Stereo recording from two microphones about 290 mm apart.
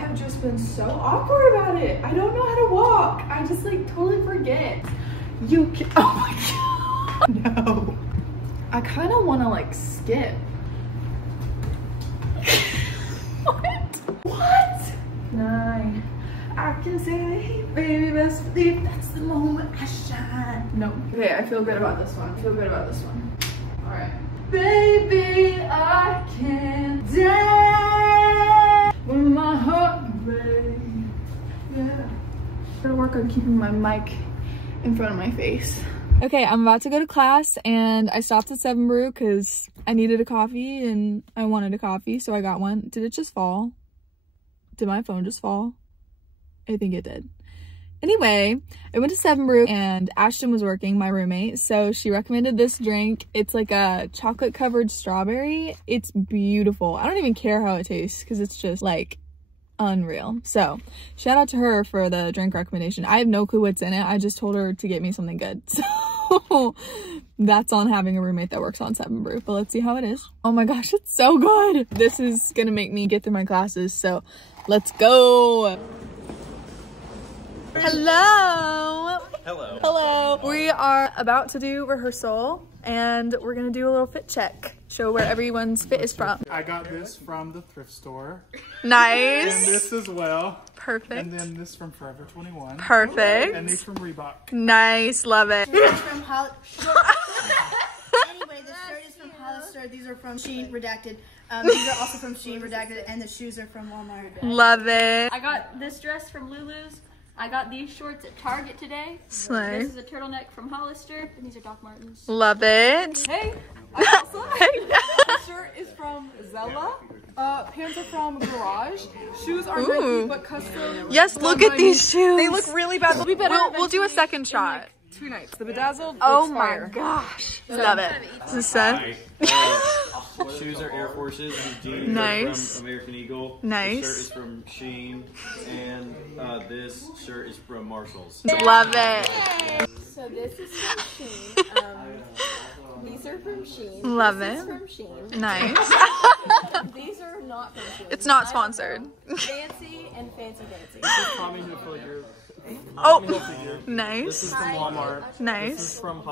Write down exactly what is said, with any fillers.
I've just been so awkward about it. I don't know how to walk. I just like totally forget. You can, oh my God. No. I kind of want to like skip. What? What? Nine. I can say, baby, best believe that's the moment I shine. No. Okay, I feel good about this one. I feel good about this one. All right. Baby, I can dance when my heart breaks. Yeah. I'm gonna work on keeping my mic in front of my face. Okay, I'm about to go to class and I stopped at Seven Brew because I needed a coffee and I wanted a coffee, so I got one. Did it just fall? Did my phone just fall? I think it did. Anyway, I went to Seven Brew and Ashton was working, my roommate, so she recommended this drink. It's like a chocolate covered strawberry. It's beautiful. I don't even care how it tastes because it's just like unreal. So shout out to her for the drink recommendation. I have no clue what's in it. I just told her to get me something good. So that's on having a roommate that works on Seven Brew, but let's see how it is. Oh my gosh, it's so good. This is gonna make me get through my classes, so let's go. Hello. Hello. Hello. We are about to do rehearsal and we're gonna do a little fit check. Show where everyone's fit is from. I got this from the thrift store. Nice. And this as well. Perfect. And then this from Forever twenty-one. Perfect. And these from Reebok. Nice, love it. This is from Hollister. Anyway, the shirt is from Hollister. These are from Shein Redacted. Um, these are also from Shein Redacted, and the shoes are from Walmart. Love it. I got this dress from Lulu's. I got these shorts at Target today. Slay. This is a turtleneck from Hollister, and these are Doc Martens. Love it. Hey, I'm Elsa. This shirt is from Zella. Uh, pants are from Garage. Shoes are Nike, but custom. Yes, look at these shoes. They look really bad. They'll be better. We'll, we'll do a second shot. Like two nights. The Bedazzled. Oh my fire. Gosh. So, love it. Is this set? Uh, shoes are Air Forces and jeans nice. Are from American Eagle. Nice. The shirt is from Shein, and uh, this shirt is from Marshalls. Love it. So this is from Shein. Um, these are from Shein. Love this it. Is from Shein. Nice. These are not from Shein. It's not sponsored. Fancy and fancy fancy. Oh, nice. This is from Walmart. Nice. This is from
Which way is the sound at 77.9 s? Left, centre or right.
Centre.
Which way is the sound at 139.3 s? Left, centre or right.
Centre.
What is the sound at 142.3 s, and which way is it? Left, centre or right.
Gasp, centre.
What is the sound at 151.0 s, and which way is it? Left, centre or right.
A woman's voice, centre.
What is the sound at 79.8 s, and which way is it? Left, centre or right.
Speech, right.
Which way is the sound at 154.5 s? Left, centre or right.
Centre.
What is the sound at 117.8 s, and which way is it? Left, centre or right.
A woman's voice, centre.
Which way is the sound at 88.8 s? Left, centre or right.
Centre.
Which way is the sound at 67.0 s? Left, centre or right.
Centre.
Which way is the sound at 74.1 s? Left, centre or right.
Centre.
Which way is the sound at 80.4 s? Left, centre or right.
Centre.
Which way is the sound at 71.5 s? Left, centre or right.
Centre.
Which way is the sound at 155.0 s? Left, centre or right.
Centre.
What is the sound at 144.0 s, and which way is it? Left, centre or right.
Speech, centre.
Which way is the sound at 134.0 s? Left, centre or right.
Centre.